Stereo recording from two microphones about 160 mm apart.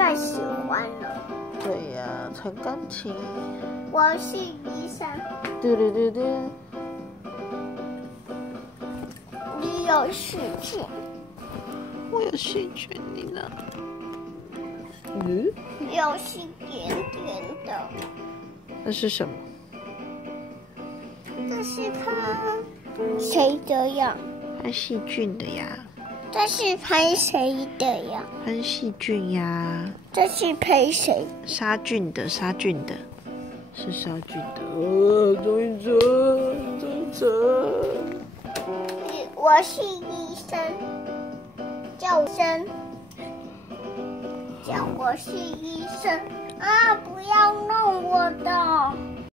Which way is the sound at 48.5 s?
10° right (ahead or behind).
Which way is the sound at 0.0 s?
15° left (ahead or behind).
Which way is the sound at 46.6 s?
30° right (ahead or behind).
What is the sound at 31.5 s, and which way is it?
A child's voice, 5° right (ahead or behind).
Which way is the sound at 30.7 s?
90° right.